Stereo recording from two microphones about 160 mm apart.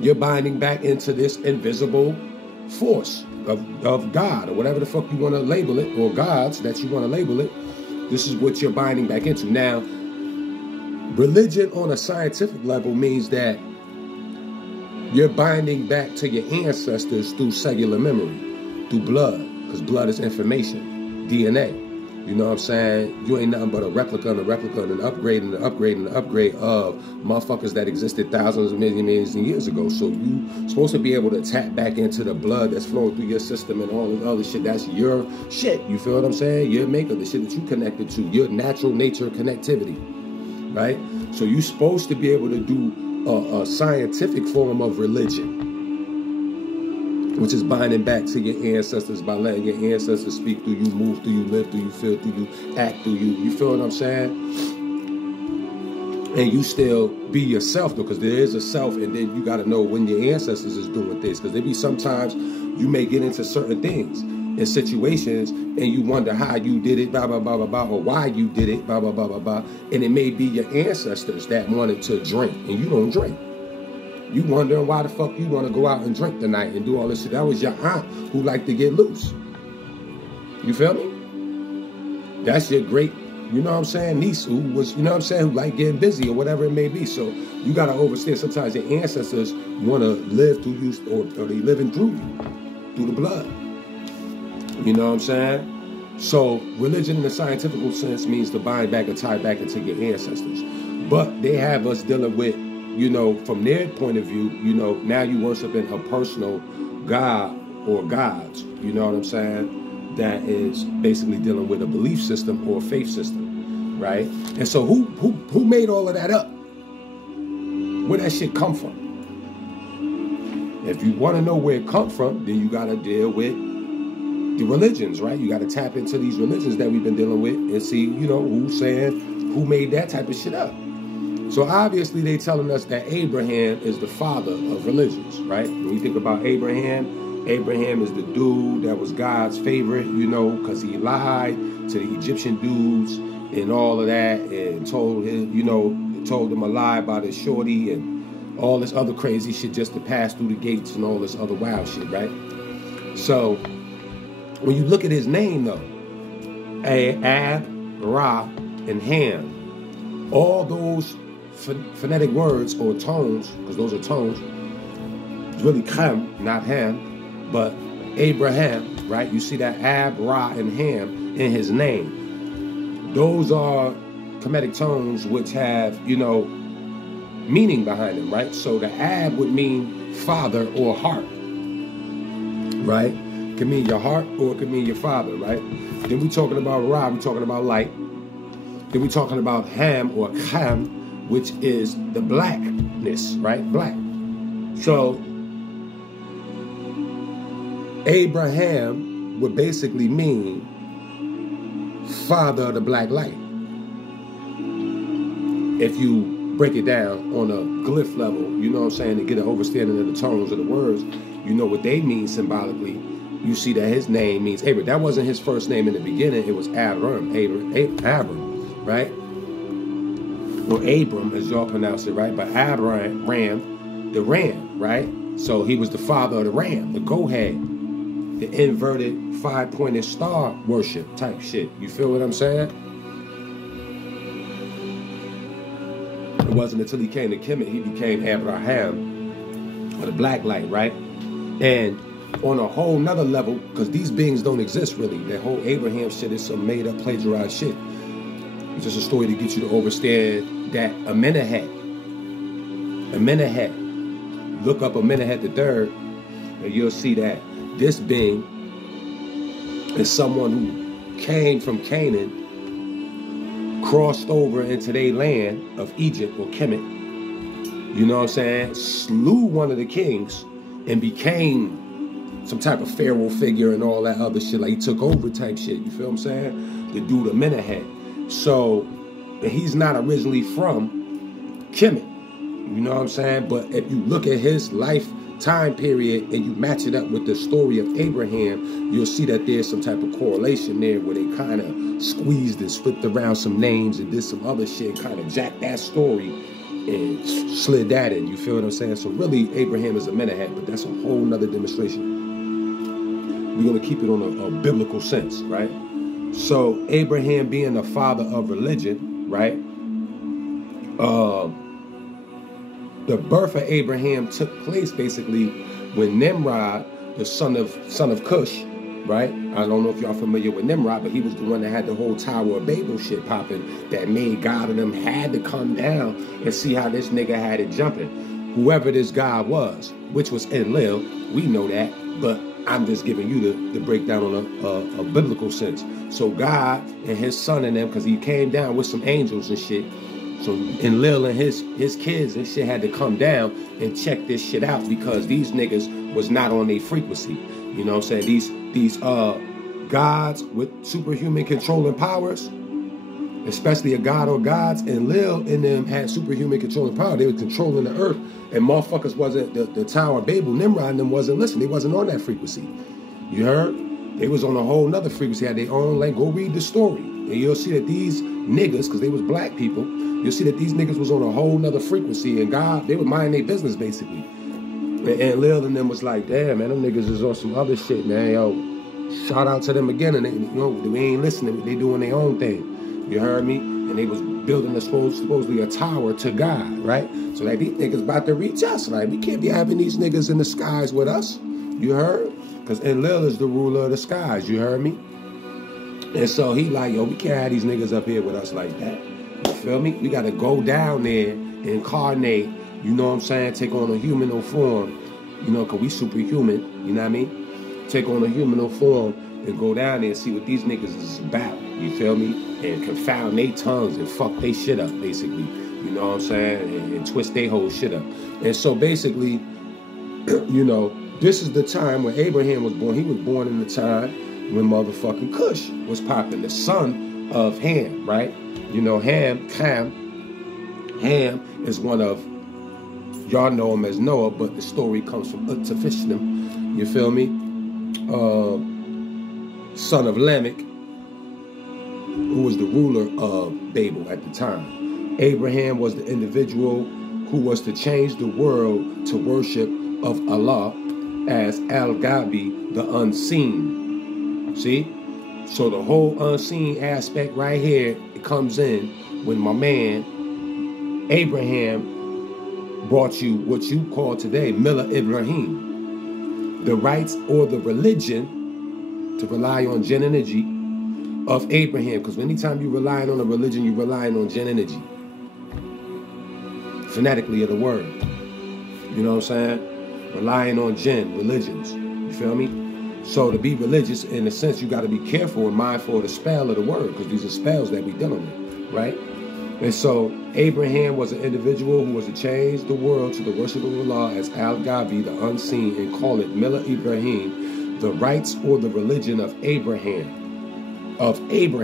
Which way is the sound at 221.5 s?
15° right (ahead or behind).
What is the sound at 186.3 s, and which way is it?
Speech, 15° right (ahead or behind).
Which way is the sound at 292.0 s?
25° right (ahead or behind).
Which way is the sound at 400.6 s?
15° right (ahead or behind).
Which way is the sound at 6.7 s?
15° right (ahead or behind).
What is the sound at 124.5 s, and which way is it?
Speech, 15° right (ahead or behind).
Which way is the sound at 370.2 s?
15° right (ahead or behind).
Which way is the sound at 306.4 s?
10° right (ahead or behind).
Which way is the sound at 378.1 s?
20° right (ahead or behind).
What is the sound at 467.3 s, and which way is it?
Speech, 15° right (ahead or behind).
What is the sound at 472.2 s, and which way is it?
Speech, 15° right (ahead or behind).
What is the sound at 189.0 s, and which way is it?
Speech, 15° right (ahead or behind).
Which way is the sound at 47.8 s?
20° right (ahead or behind).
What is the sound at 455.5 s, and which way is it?
Speech, 15° right (ahead or behind).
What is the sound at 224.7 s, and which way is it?
Speech, 15° right (ahead or behind).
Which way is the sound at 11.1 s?
25° right (ahead or behind).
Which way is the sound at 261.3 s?
20° right (ahead or behind).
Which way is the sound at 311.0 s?
15° right (ahead or behind).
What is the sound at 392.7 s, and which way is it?
Speech, 15° right (ahead or behind).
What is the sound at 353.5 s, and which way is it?
Speech, 15° right (ahead or behind).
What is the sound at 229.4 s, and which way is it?
Speech, 10° right (ahead or behind).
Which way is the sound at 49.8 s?
25° right (ahead or behind).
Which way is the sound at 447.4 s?
20° right (ahead or behind).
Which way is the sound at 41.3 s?
20° right (ahead or behind).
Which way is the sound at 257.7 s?
25° right (ahead or behind).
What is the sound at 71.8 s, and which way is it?
Speech, 25° right (ahead or behind).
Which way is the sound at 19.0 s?
25° right (ahead or behind).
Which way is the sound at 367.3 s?
20° right (ahead or behind).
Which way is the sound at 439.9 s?
25° right (ahead or behind).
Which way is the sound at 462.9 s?
15° right (ahead or behind).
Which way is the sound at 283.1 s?
15° right (ahead or behind).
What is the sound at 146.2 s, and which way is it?
Speech, 15° right (ahead or behind).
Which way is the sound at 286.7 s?
25° right (ahead or behind).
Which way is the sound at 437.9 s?
70° right (ahead or behind).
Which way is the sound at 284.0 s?
25° right (ahead or behind).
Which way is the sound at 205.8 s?
25° right (ahead or behind).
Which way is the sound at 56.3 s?
20° right (ahead or behind).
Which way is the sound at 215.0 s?
25° right (ahead or behind).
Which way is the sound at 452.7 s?
20° right (ahead or behind).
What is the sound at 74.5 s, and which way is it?
Speech, 20° right (ahead or behind).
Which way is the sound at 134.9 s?
15° right (ahead or behind).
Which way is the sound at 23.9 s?
25° right (ahead or behind).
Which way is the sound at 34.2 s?
20° right (ahead or behind).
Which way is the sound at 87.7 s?
15° right (ahead or behind).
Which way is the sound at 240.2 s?
10° right (ahead or behind).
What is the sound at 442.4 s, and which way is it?
Speech, 25° right (ahead or behind).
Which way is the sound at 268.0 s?
20° right (ahead or behind).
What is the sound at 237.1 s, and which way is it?
Speech, 15° right (ahead or behind).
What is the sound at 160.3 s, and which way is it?
Speech, 20° right (ahead or behind).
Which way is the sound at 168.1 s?
15° right (ahead or behind).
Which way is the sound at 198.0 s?
25° right (ahead or behind).